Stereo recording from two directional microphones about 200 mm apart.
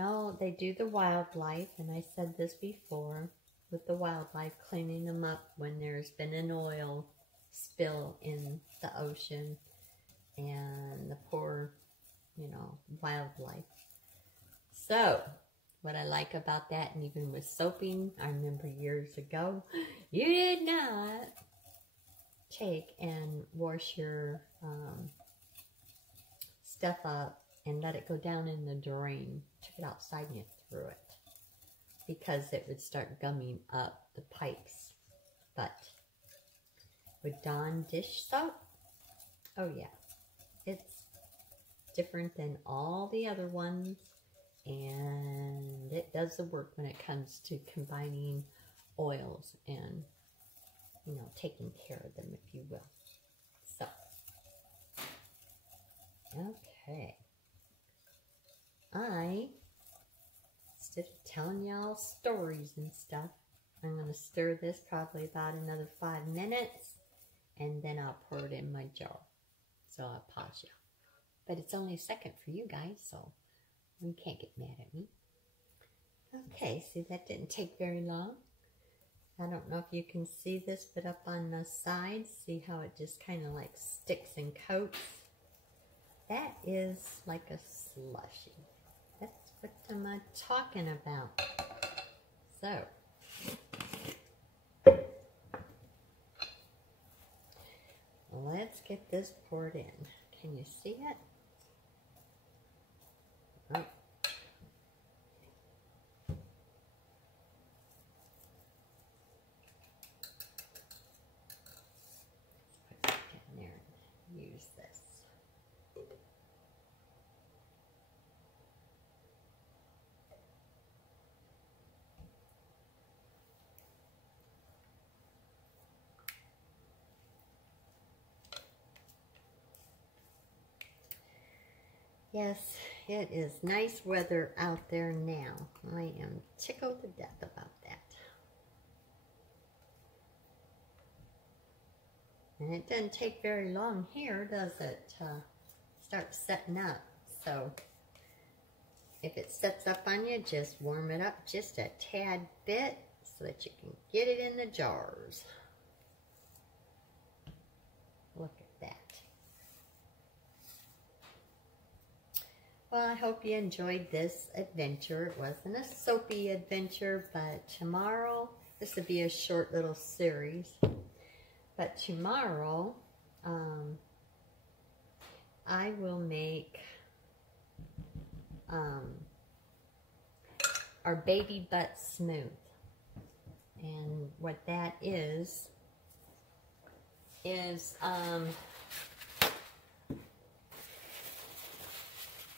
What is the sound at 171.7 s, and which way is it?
Speech, 45° right (ahead or behind).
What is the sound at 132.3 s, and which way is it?
A woman's voice, 45° right (ahead or behind).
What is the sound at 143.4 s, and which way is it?
A woman's voice, 45° right (ahead or behind).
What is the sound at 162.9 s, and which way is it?
A woman's voice, 45° right (ahead or behind).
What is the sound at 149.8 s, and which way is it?
A woman's voice, 45° right (ahead or behind).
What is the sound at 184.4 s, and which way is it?
A woman's voice, 35° right (ahead or behind).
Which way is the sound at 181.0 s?
40° right (ahead or behind).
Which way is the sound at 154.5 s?
45° right (ahead or behind).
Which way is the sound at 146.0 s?
45° right (ahead or behind).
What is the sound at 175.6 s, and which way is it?
Speech, 45° right (ahead or behind).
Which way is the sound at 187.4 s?
10° right (ahead or behind).